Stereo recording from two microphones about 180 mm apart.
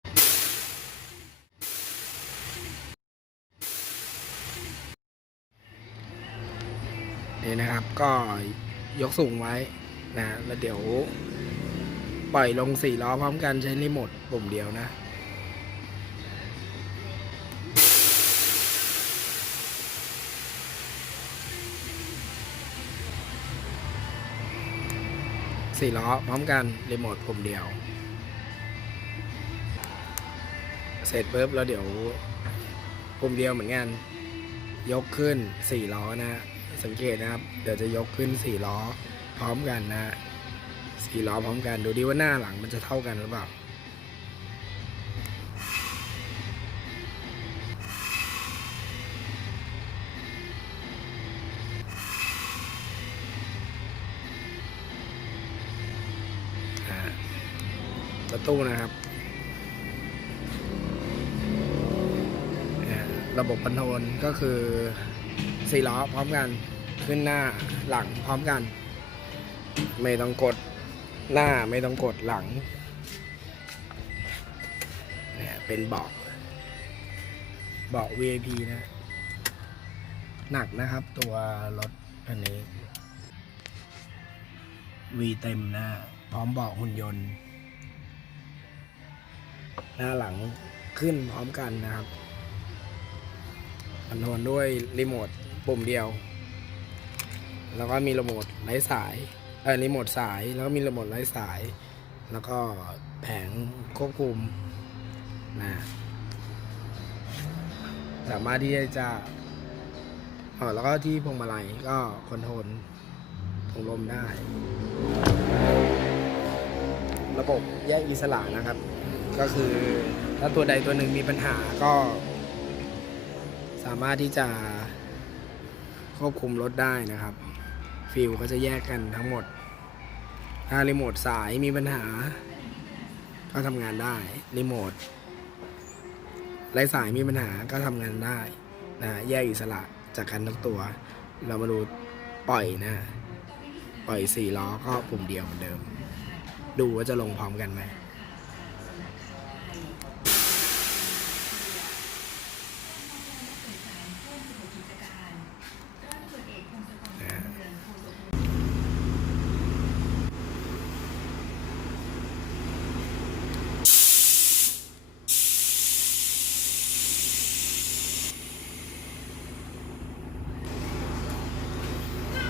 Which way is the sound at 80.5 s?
5° right (ahead or behind).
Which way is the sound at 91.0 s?
15° left (ahead or behind).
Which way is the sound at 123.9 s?
5° left (ahead or behind).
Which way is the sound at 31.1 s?
5° right (ahead or behind).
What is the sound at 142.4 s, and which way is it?
Speech, centre (ahead or behind).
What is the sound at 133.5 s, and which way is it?
Speech, 5° left (ahead or behind).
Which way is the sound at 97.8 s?
Centre (ahead or behind).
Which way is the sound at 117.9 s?
20° right (ahead or behind).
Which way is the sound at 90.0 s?
30° left (ahead or behind).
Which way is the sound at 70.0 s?
Centre (ahead or behind).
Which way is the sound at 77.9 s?
5° right (ahead or behind).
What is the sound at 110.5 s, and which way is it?
Speech, 20° right (ahead or behind).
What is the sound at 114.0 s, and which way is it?
Speech, 20° right (ahead or behind).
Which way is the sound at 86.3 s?
25° left (ahead or behind).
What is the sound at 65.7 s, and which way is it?
Speech, 10° right (ahead or behind).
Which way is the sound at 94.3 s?
Centre (ahead or behind).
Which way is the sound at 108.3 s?
15° right (ahead or behind).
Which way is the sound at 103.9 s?
Centre (ahead or behind).